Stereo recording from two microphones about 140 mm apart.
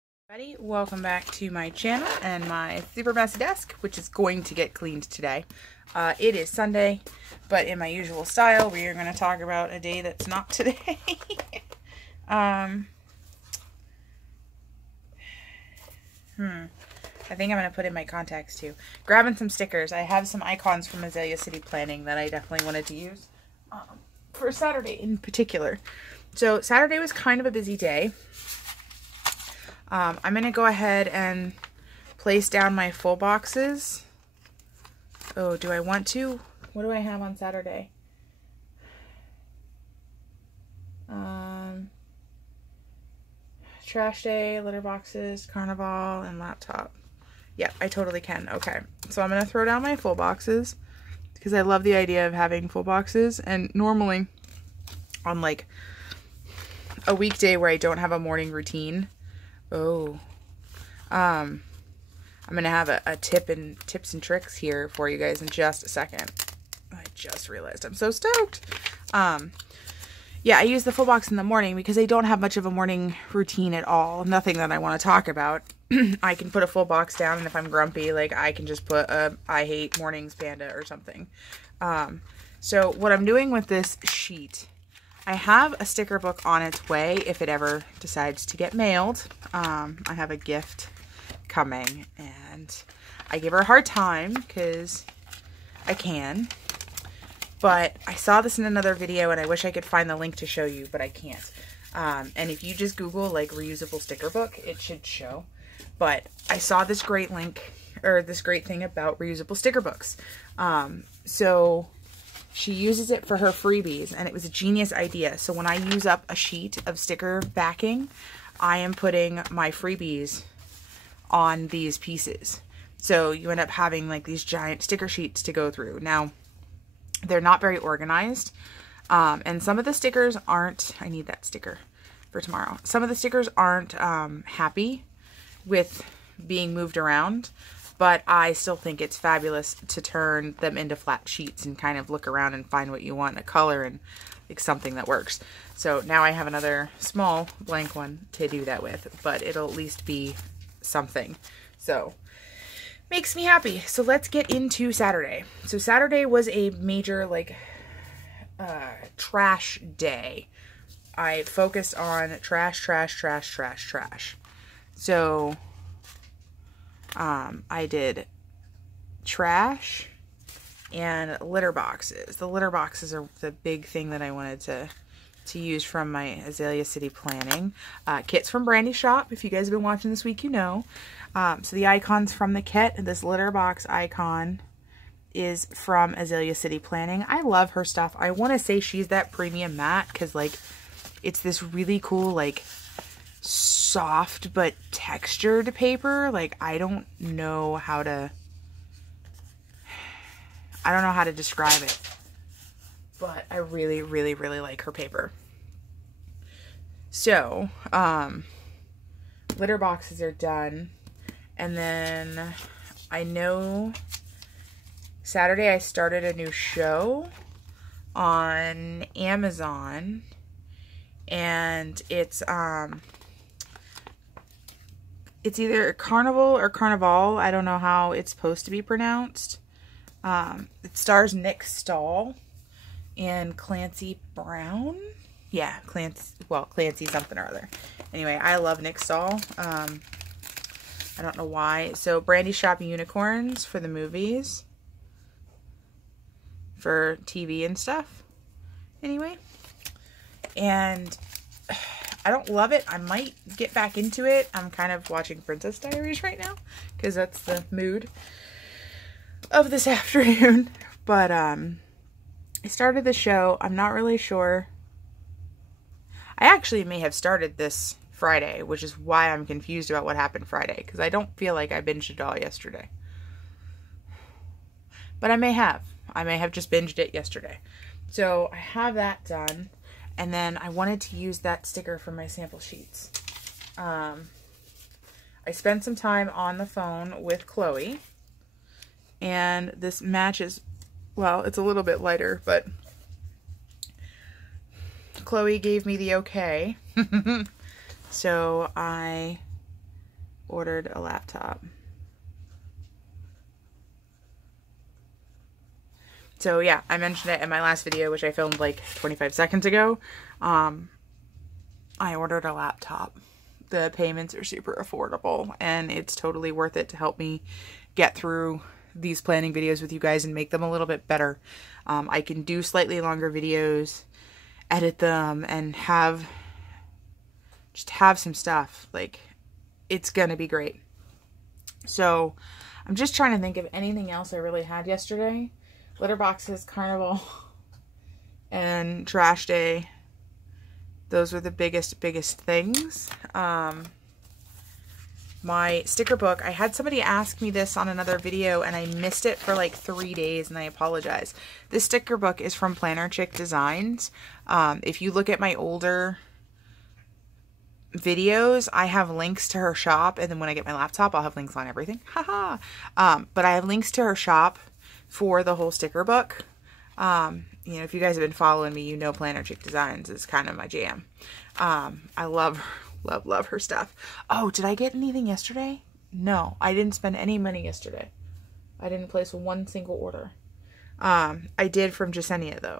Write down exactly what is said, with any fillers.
Everybody, welcome back to my channel and my super messy desk, which is going to get cleaned today. Uh, it is Sunday, but in my usual style, we are going to talk about a day that's not today. um, hmm. I think I'm going to put in my contacts too. Grabbing some stickers. I have some icons from Azalea City Planning that I definitely wanted to use um, for Saturday in particular. So Saturday was kind of a busy day. Um, I'm going to go ahead and place down my full boxes. Oh, do I want to? What do I have on Saturday? Um, trash day, litter boxes, carnival, and laptop. Yeah, I totally can. Okay, so I'm going to throw down my full boxes because I love the idea of having full boxes. And normally on like a weekday where I don't have a morning routine, Oh, um, I'm going to have a, a tip and tips and tricks here for you guys in just a second. I just realized I'm so stoked. Um, yeah, I use the full box in the morning because I don't have much of a morning routine at all. Nothing that I want to talk about. I can put a full box down, and if I'm grumpy, like I can just put a I hate mornings panda or something. Um, so what I'm doing with this sheet, I have a sticker book on its way if it ever decides to get mailed. Um, I have a gift coming, and I give her a hard time because I can. But I saw this in another video, and I wish I could find the link to show you, but I can't. Um, and if you just Google, like, reusable sticker book, it should show. But I saw this great link, or this great thing about reusable sticker books. Um, so she uses it for her freebies, and it was a genius idea. So when I use up a sheet of sticker backing, I am putting my freebies on these pieces. So you end up having like these giant sticker sheets to go through. Now, they're not very organized. Um, and some of the stickers aren't, I need that sticker for tomorrow. Some of the stickers aren't um, happy with being moved around, but I still think it's fabulous to turn them into flat sheets and kind of look around and find what you want, a color and like something that works. So now I have another small blank one to do that with, but it'll at least be something. So makes me happy. So let's get into Saturday. So Saturday was a major like uh, trash day. I focused on trash, trash, trash, trash, trash. So Um, I did trash and litter boxes. The litter boxes are the big thing that I wanted to, to use from my Azalea City Planning. Uh, kits from Brandy's shop. If you guys have been watching this week, you know. Um, so the icons from the kit, and this litter box icon is from Azalea City Planning. I love her stuff. I want to say she's that premium matte because, like, it's this really cool, like, soft but textured paper. Like, I don't know how to I don't know how to describe it, but I really, really, really like her paper. So, um, litter boxes are done. And then I know Saturday I started a new show on Amazon, and it's, um, it's either Carnival or Carnival. I don't know how it's supposed to be pronounced. Um, it stars Nick Stahl and Clancy Brown. Yeah, Clancy, well, Clancy something or other. Anyway, I love Nick Stahl. Um, I don't know why. So, Brandy Shop Unicorns for the movies. For T V and stuff. Anyway. And I don't love it. I might get back into it. I'm kind of watching Princess Diaries right now, because that's the mood of this afternoon. But um I started the show. I'm not really sure. I actually may have started this Friday, which is why I'm confused about what happened Friday, because I don't feel like I binged it all yesterday. But I may have. I may have just binged it yesterday. So I have that done. And then I wanted to use that sticker for my sample sheets. Um, I spent some time on the phone with Chloe. And this matches, well, it's a little bit lighter, but Chloe gave me the okay. So I ordered a laptop. So yeah, I mentioned it in my last video, which I filmed like twenty-five seconds ago. Um, I ordered a laptop. The payments are super affordable, and it's totally worth it to help me get through these planning videos with you guys and make them a little bit better. Um, I can do slightly longer videos, edit them, and have just have some stuff. Like, it's gonna be great. So I'm just trying to think of anything else I really had yesterday. Litter boxes, Carnival, and trash day. Those were the biggest, biggest things. Um, my sticker book, I had somebody ask me this on another video, and I missed it for like three days, and I apologize. This sticker book is from Planner Chick Designs. Um, if you look at my older videos, I have links to her shop, and then when I get my laptop, I'll have links on everything. Haha. um, but I have links to her shop for the whole sticker book. Um, you know, if you guys have been following me, you know Planner Chick Designs is kind of my jam. Um, I love, love, love her stuff. Oh, did I get anything yesterday? No, I didn't spend any money yesterday. I didn't place one single order. Um, I did from Jasenia though.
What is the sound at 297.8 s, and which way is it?
Speech, 5° left (ahead or behind).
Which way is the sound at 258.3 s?
5° right (ahead or behind).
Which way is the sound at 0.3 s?
10° left (ahead or behind).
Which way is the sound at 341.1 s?
Centre (ahead or behind).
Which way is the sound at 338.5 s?
25° left (ahead or behind).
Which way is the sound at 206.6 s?
Centre (ahead or behind).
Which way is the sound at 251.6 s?
25° right (ahead or behind).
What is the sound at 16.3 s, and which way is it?
Speech, 5° right (ahead or behind).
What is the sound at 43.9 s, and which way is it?
Speech, 25° left (ahead or behind).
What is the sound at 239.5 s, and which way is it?
Speech, 15° right (ahead or behind).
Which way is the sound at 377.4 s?
20° left (ahead or behind).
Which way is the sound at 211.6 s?
10° left (ahead or behind).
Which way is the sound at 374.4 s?
25° right (ahead or behind).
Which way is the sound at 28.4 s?
35° left (ahead or behind).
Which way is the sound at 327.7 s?
5° right (ahead or behind).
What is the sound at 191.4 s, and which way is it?
Stir, 5° right (ahead or behind).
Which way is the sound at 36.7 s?
25° left (ahead or behind).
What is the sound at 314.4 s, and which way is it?
Speech, 5° right (ahead or behind).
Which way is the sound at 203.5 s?
15° left (ahead or behind).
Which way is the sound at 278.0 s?
10° left (ahead or behind).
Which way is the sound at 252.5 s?
25° right (ahead or behind).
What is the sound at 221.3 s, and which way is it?
Speech, 5° right (ahead or behind).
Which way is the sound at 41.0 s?
25° left (ahead or behind).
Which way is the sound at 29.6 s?
Centre (ahead or behind).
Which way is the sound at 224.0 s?
15° right (ahead or behind).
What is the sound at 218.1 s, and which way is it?
Speech, 5° right (ahead or behind).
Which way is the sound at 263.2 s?
15° left (ahead or behind).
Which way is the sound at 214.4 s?
25° left (ahead or behind).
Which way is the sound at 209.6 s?
20° left (ahead or behind).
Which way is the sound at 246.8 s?
Centre (ahead or behind).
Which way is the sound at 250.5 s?
25° right (ahead or behind).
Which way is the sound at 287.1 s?
5° left (ahead or behind).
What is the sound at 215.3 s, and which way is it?
Speech, 5° left (ahead or behind).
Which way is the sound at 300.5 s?
20° left (ahead or behind).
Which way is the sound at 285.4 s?
15° left (ahead or behind).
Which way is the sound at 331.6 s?
15° left (ahead or behind).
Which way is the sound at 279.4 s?
10° left (ahead or behind).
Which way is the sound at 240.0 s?
90° right.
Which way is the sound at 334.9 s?
25° left (ahead or behind).